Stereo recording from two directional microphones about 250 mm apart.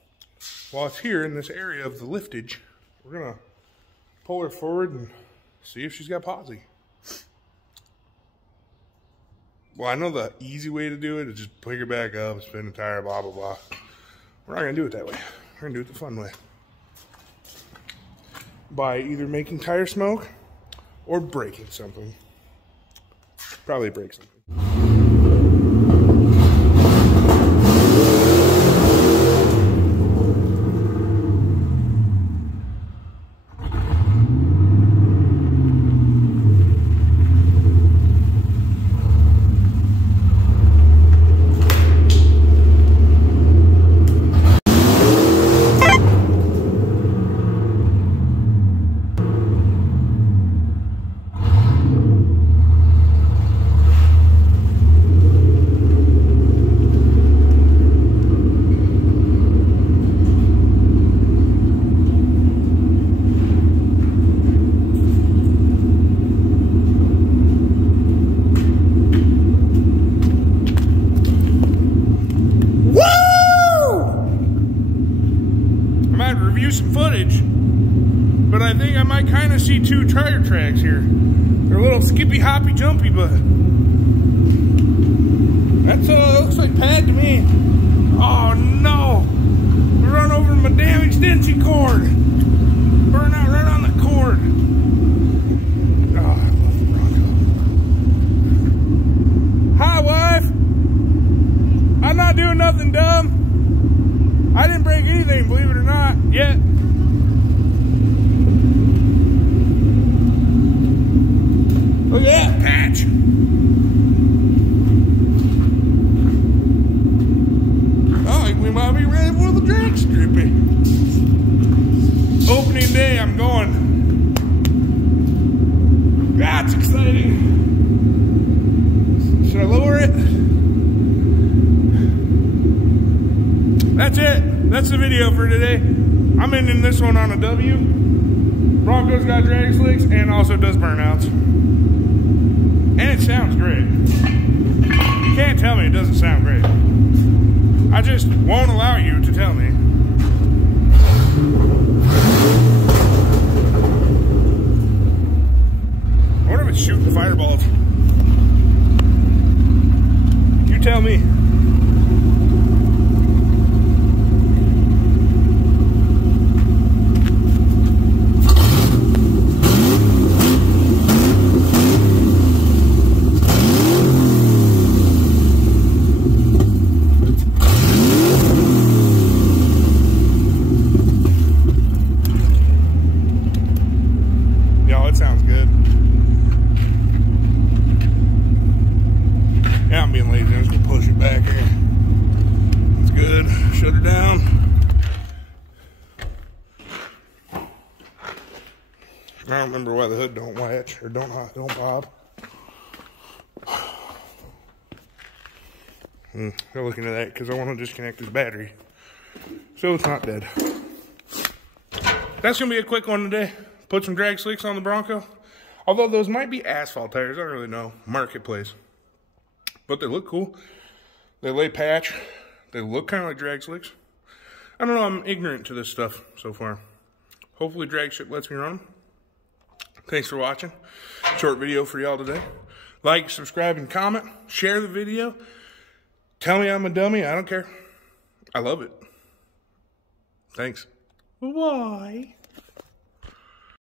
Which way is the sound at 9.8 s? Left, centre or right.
Centre.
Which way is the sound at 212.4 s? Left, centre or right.
Centre.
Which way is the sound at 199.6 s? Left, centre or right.
Left.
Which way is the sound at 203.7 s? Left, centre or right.
Centre.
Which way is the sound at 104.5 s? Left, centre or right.
Centre.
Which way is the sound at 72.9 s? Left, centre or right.
Centre.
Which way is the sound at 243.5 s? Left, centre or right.
Centre.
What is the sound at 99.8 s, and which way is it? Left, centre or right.
Vehicle, centre.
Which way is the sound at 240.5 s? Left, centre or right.
Centre.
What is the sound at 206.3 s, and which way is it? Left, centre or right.
Speech, centre.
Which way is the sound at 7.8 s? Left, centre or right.
Centre.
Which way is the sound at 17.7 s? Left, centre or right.
Centre.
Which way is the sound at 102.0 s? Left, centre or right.
Centre.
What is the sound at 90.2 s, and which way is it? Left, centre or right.
Vehicle, centre.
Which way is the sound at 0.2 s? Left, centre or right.
Centre.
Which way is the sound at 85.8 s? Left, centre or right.
Left.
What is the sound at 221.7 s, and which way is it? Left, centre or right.
A man's voice, centre.